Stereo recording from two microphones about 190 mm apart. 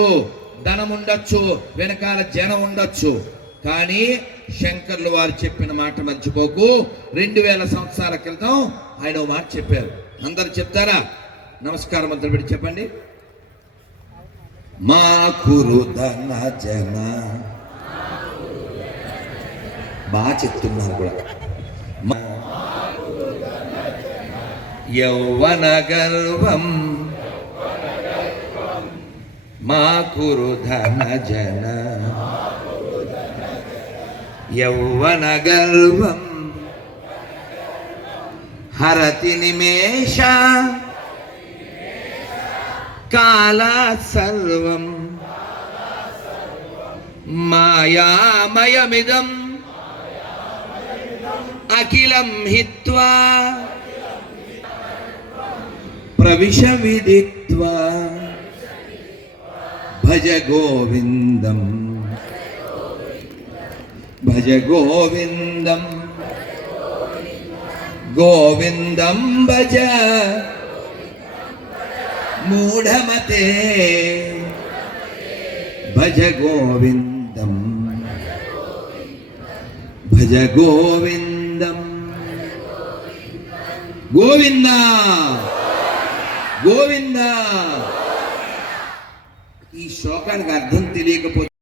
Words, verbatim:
ధనం ఉండొచ్చు, వెనకాల జనం ఉండొచ్చు, కానీ శంకర్లు వారు చెప్పిన మాట మర్చిపోకు. రెండు వేల సంవత్సరాల క్రితం ఆయన ఓ మాట చెప్పారు. అందరు చెప్తారా? నమస్కారం మొదలు పెట్టి చెప్పండి. మా కురు ధన జన. బాగా చెప్తున్నారు కూడా. యౌవన గర్వం మా కురు ధన జన. యౌవన గర్వం హరతి నిమేష కాలా సర్వం మాయామయమిదం అఖిలం హిత్వా ప్రవిశ విదిత్వా భజ గోవిందం భజ గోవిందం గోవిందం భజ మూఢమతే భజ గోవిందం భజ గోవిందం. గోవింద గోవింద. ఈ శ్లోకానికి అర్థం తెలియకపోతే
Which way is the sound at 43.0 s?
25° left (ahead or behind).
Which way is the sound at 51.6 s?
55° left (ahead or behind).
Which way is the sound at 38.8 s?
20° left (ahead or behind).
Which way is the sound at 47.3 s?
65° left (ahead or behind).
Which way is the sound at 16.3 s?
45° left (ahead or behind).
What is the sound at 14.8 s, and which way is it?
A man's voice, 55° right (ahead or behind).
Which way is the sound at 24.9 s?
65° left (ahead or behind).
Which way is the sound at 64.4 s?
35° right (ahead or behind).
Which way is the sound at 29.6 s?
60° left (ahead or behind).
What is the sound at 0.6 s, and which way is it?
A man's voice, 55° right (ahead or behind).